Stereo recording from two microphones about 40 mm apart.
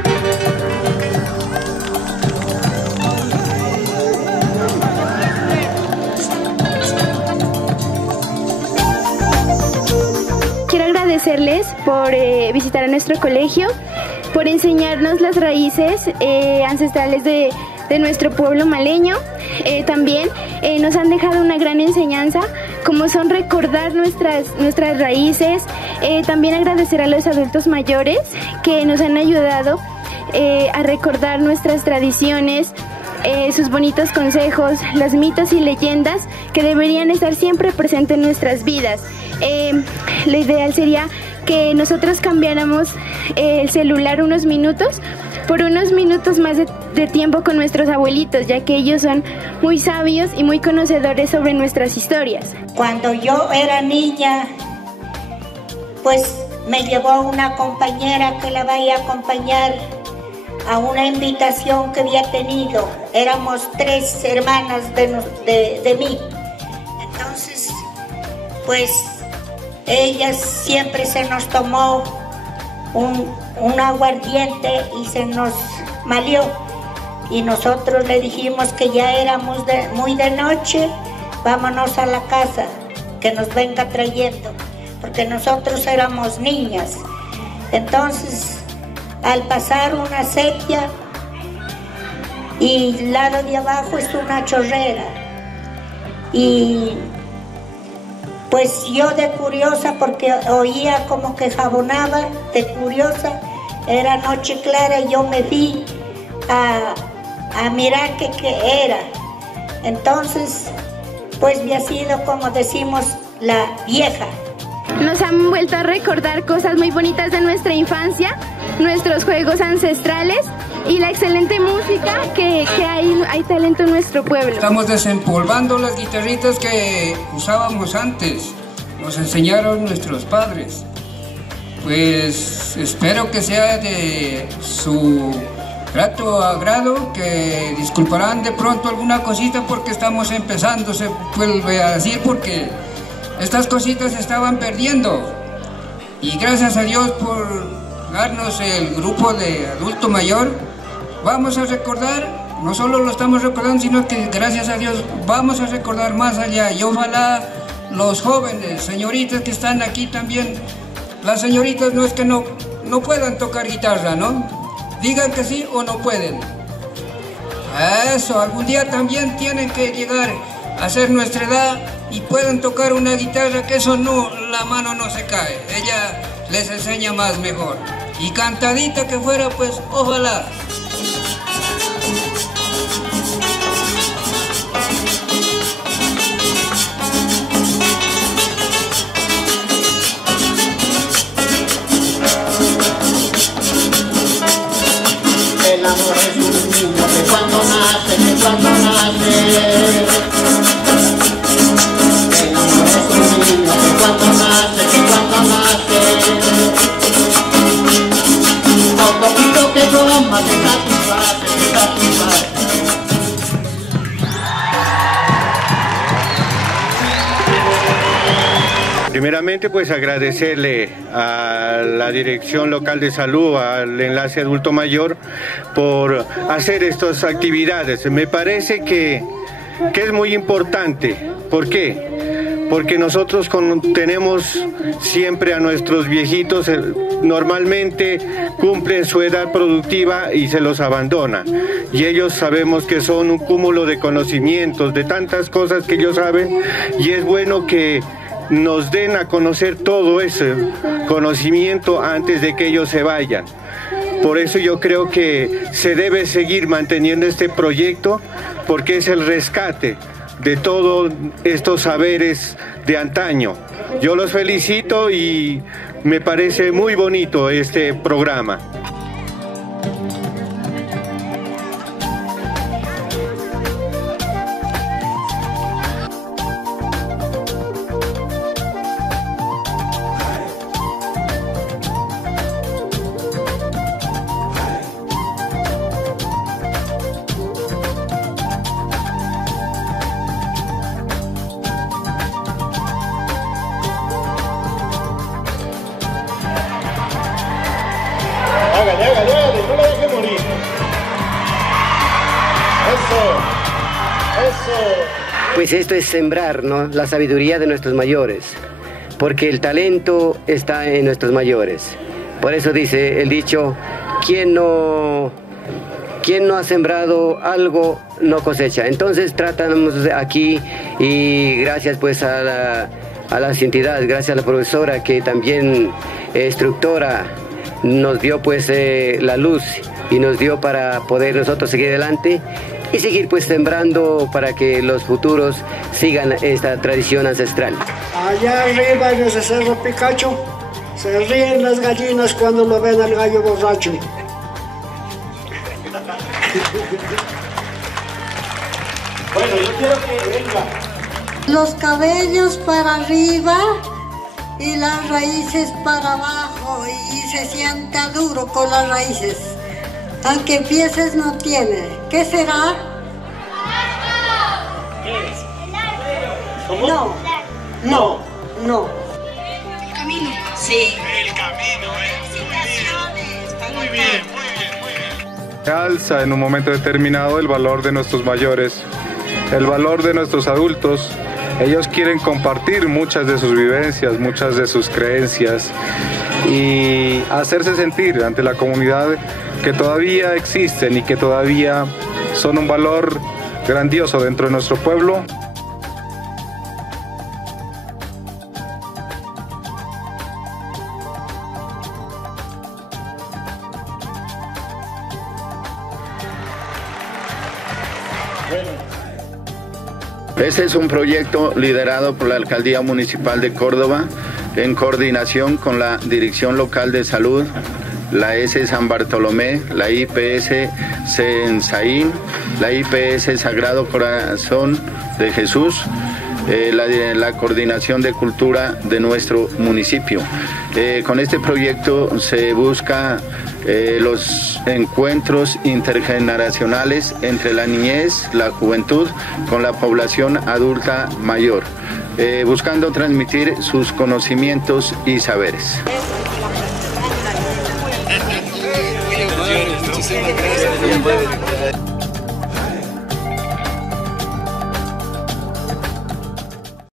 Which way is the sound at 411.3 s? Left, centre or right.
Right.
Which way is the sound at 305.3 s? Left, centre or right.
Right.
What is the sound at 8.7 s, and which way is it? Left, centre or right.
Music, centre.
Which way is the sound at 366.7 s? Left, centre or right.
Centre.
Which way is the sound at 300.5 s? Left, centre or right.
Centre.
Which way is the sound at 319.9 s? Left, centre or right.
Right.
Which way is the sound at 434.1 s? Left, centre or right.
Right.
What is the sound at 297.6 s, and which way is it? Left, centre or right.
Music, centre.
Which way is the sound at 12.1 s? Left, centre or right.
Right.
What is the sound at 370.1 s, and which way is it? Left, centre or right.
Music, centre.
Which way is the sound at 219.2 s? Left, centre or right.
Right.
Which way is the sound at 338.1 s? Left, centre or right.
Centre.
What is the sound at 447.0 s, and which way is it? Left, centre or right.
Music, centre.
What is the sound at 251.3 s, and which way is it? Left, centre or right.
Speech, right.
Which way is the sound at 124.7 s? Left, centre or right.
Centre.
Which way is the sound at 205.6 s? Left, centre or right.
Centre.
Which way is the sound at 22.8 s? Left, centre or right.
Right.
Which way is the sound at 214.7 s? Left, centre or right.
Centre.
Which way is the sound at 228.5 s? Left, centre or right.
Right.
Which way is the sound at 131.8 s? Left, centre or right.
Centre.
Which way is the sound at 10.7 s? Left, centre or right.
Right.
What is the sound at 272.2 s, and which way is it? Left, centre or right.
Music, centre.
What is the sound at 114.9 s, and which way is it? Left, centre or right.
A woman's voice, right.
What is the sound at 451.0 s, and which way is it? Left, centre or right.
Speech, centre.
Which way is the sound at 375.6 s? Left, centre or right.
Right.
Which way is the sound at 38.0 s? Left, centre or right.
Right.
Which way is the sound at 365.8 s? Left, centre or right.
Centre.